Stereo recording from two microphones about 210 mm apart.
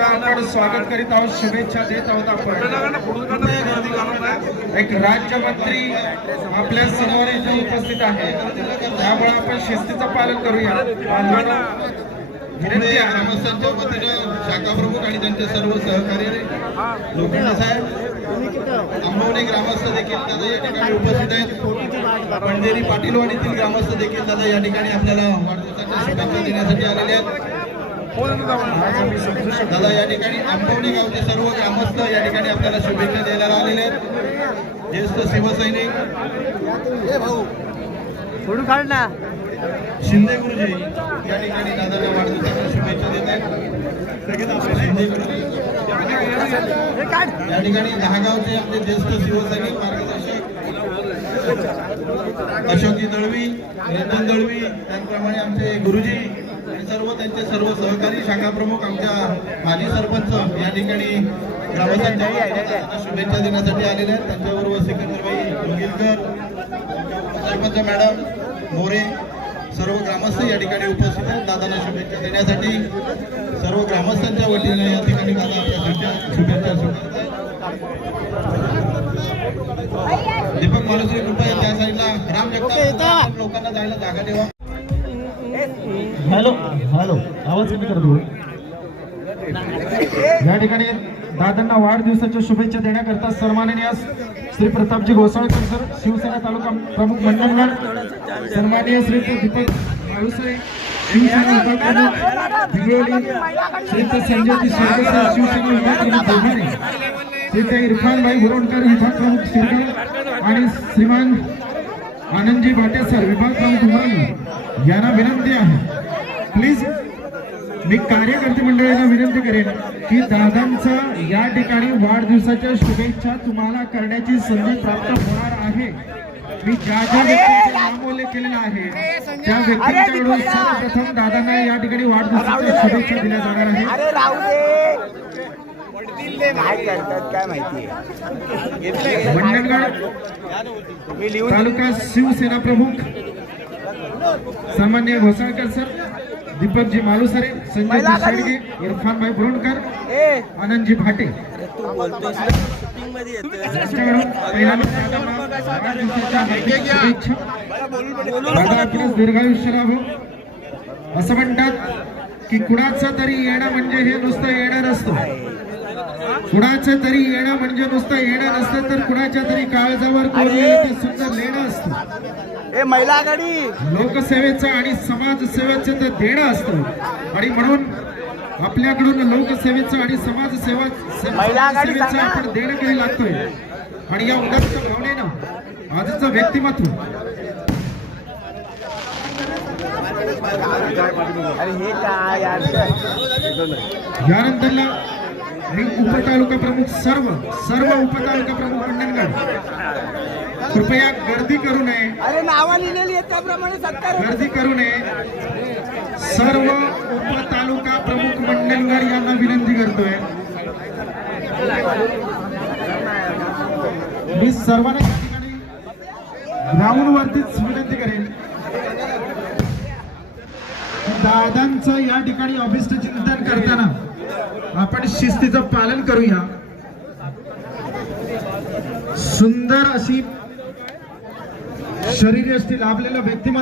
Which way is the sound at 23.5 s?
55° left (ahead or behind).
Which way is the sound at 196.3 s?
55° left (ahead or behind).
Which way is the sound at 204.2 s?
55° left (ahead or behind).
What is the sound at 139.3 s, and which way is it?
A man's voice, 50° left (ahead or behind).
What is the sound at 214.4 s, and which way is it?
Music, 30° left (ahead or behind).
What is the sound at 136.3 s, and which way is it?
Speech, 50° right (ahead or behind).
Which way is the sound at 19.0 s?
55° left (ahead or behind).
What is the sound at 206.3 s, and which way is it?
A man's voice, 55° left (ahead or behind).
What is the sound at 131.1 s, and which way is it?
A man's voice, 50° left (ahead or behind).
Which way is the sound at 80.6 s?
55° left (ahead or behind).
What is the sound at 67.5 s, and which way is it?
A man's voice, 50° left (ahead or behind).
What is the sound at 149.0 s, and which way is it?
A man's voice, 55° left (ahead or behind).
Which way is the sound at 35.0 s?
55° left (ahead or behind).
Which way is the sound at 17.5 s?
55° left (ahead or behind).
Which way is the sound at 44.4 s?
55° left (ahead or behind).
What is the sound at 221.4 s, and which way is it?
A man's voice, 40° left (ahead or behind).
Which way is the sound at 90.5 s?
30° left (ahead or behind).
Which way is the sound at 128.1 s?
50° left (ahead or behind).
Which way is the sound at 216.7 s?
20° left (ahead or behind).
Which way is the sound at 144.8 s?
55° left (ahead or behind).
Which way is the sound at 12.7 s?
55° left (ahead or behind).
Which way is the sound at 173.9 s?
55° left (ahead or behind).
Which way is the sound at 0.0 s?
55° left (ahead or behind).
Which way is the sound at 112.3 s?
55° left (ahead or behind).